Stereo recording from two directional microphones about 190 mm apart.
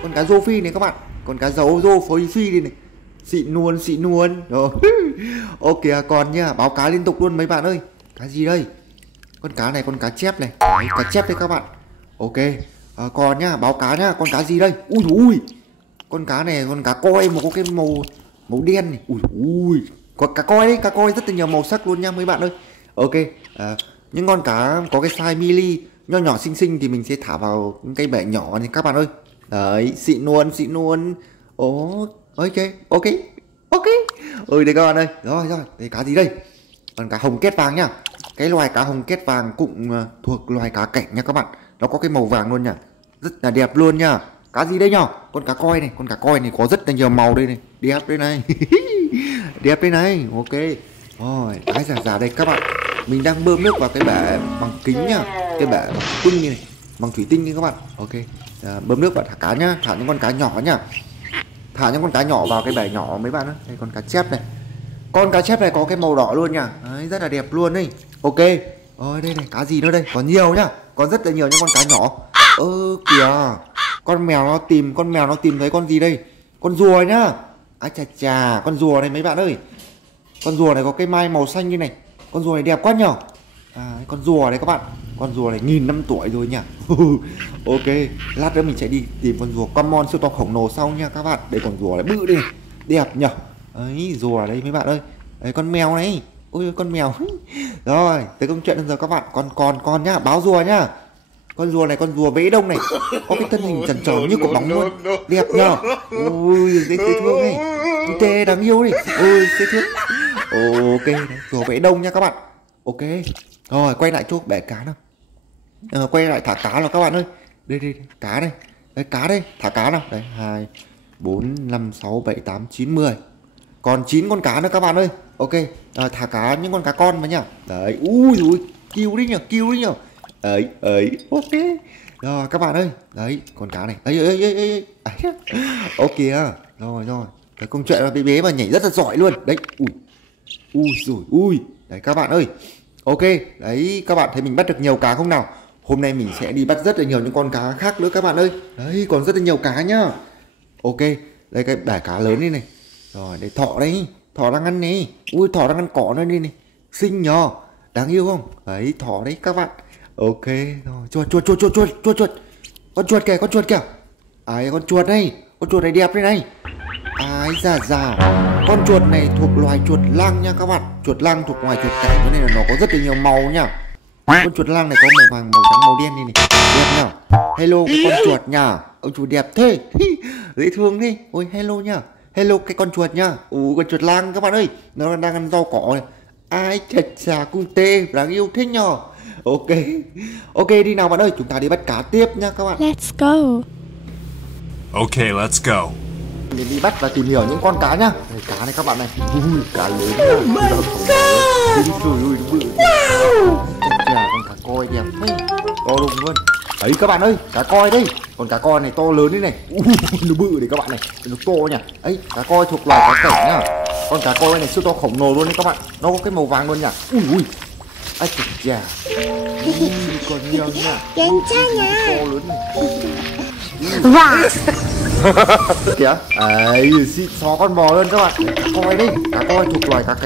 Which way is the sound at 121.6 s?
45° right (ahead or behind).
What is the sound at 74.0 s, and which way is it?
A man's voice, 45° right (ahead or behind).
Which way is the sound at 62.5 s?
10° right (ahead or behind).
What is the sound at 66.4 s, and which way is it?
Speech, 10° left (ahead or behind).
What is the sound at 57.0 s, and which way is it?
Speech, 45° right (ahead or behind).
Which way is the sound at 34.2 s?
55° right (ahead or behind).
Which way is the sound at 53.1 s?
50° right (ahead or behind).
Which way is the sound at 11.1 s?
45° right (ahead or behind).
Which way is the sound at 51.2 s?
50° right (ahead or behind).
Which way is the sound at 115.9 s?
45° right (ahead or behind).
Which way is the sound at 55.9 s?
Centre (ahead or behind).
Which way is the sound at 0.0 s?
45° right (ahead or behind).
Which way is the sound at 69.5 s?
60° right (ahead or behind).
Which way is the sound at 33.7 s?
50° right (ahead or behind).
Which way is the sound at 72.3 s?
Centre (ahead or behind).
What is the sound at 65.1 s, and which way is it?
Speech, 50° right (ahead or behind).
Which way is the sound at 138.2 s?
50° right (ahead or behind).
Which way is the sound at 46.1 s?
50° left (ahead or behind).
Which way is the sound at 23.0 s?
45° right (ahead or behind).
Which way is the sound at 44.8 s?
35° left (ahead or behind).